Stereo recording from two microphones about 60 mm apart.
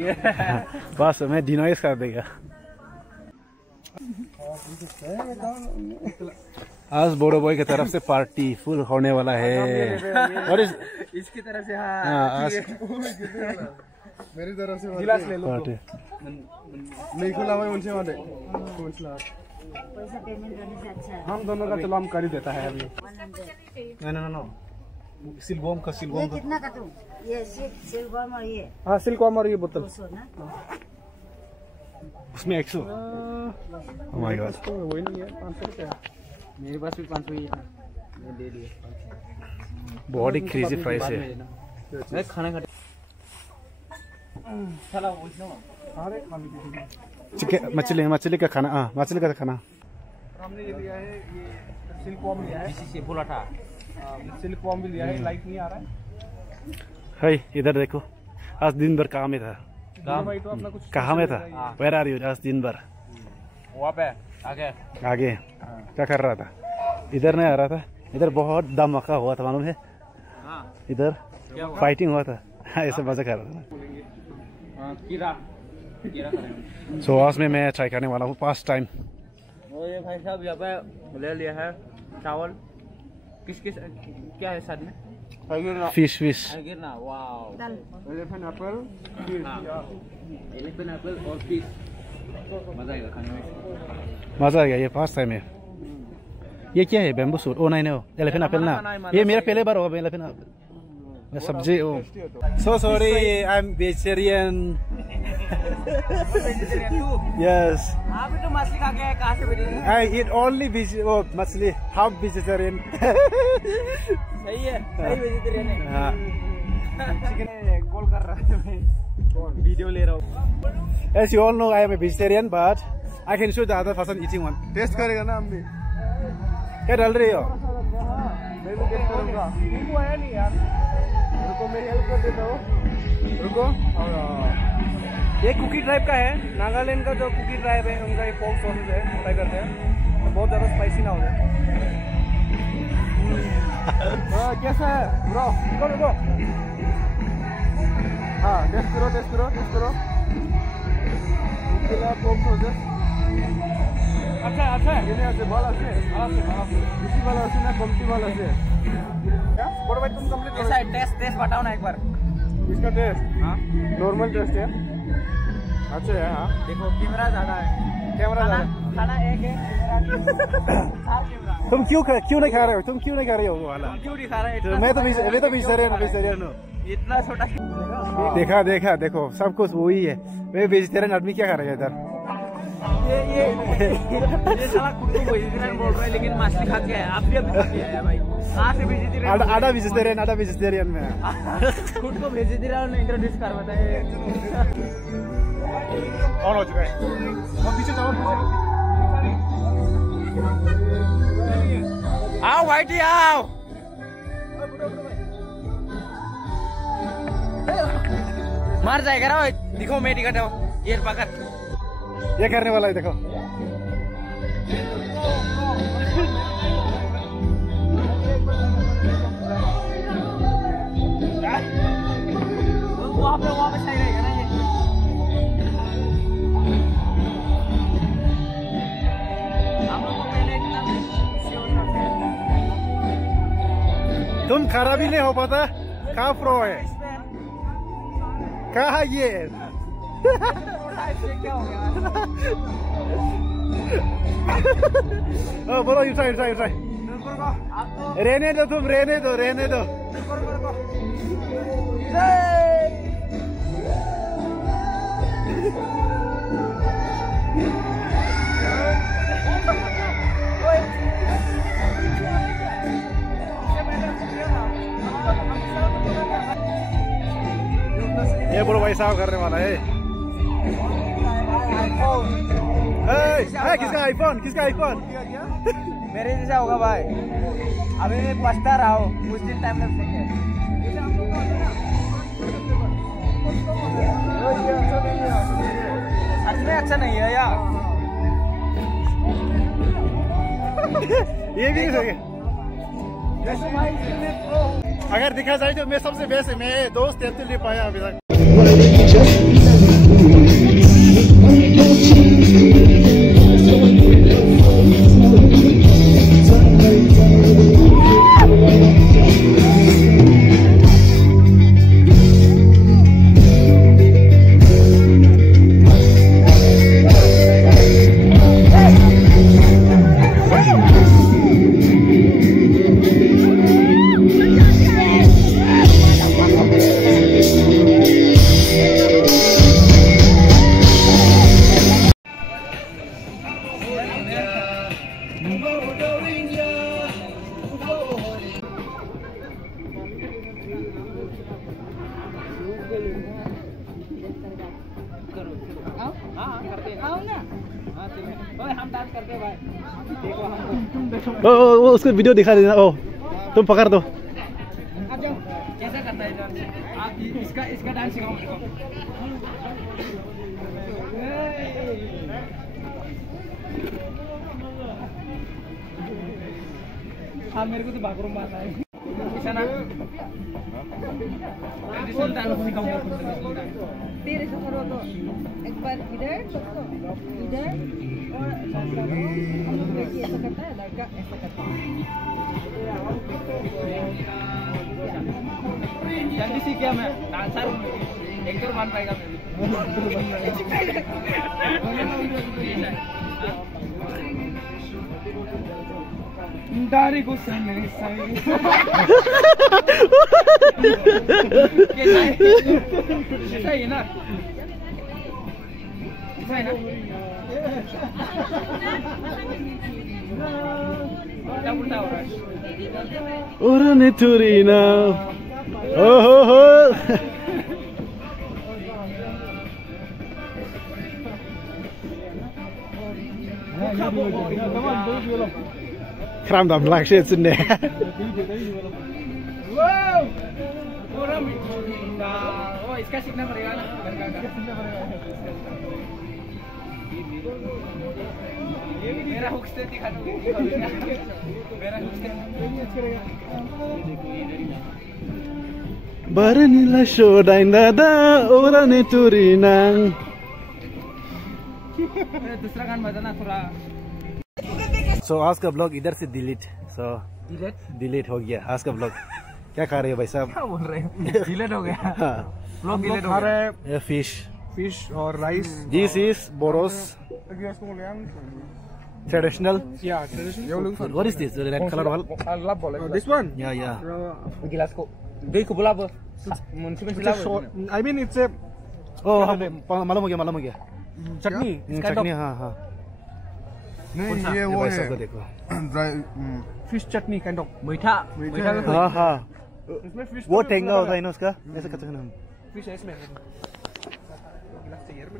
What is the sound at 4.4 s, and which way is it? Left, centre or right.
Speech, left.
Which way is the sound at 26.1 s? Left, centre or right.
Centre.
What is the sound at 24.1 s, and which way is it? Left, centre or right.
Speech, left.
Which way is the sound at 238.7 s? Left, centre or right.
Right.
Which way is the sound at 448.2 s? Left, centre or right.
Right.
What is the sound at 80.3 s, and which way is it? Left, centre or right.
A man's voice, right.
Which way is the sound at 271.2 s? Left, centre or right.
Left.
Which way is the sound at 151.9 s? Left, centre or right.
Left.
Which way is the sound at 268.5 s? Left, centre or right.
Centre.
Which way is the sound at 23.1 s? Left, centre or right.
Left.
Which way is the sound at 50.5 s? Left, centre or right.
Left.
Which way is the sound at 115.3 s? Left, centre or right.
Left.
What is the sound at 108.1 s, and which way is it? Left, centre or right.
A man's voice, left.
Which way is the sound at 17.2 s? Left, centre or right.
Left.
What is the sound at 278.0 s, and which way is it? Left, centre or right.
Speech, left.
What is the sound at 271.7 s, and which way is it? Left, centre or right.
Music, left.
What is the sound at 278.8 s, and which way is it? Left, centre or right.
Speech, left.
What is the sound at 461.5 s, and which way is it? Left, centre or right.
Speech, centre.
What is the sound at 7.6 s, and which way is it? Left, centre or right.
Speech, left.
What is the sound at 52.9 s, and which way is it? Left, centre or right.
Speech, centre.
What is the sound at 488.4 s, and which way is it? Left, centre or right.
Speech, left.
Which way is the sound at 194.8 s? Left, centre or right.
Left.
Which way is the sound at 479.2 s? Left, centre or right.
Right.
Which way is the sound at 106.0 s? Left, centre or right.
Left.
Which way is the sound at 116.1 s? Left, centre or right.
Left.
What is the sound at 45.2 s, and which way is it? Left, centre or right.
Speech, left.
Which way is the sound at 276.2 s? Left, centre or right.
Centre.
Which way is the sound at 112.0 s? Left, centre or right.
Right.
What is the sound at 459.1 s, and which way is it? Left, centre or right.
Speech, centre.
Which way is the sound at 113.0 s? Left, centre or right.
Centre.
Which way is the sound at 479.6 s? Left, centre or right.
Centre.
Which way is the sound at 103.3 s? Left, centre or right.
Centre.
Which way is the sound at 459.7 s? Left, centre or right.
Centre.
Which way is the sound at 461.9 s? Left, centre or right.
Right.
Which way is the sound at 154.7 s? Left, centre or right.
Left.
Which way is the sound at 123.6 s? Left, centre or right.
Centre.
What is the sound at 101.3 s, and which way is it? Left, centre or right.
Speech, right.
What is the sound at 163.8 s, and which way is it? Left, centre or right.
Speech, left.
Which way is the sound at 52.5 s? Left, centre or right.
Centre.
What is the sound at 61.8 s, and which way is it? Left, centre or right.
A man's voice, right.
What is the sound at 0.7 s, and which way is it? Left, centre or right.
Speech, centre.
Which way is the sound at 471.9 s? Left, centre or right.
Right.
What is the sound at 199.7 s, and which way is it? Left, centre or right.
Music, left.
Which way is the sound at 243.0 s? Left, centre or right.
Centre.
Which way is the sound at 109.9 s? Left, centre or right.
Right.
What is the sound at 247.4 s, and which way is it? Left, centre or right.
Speech, centre.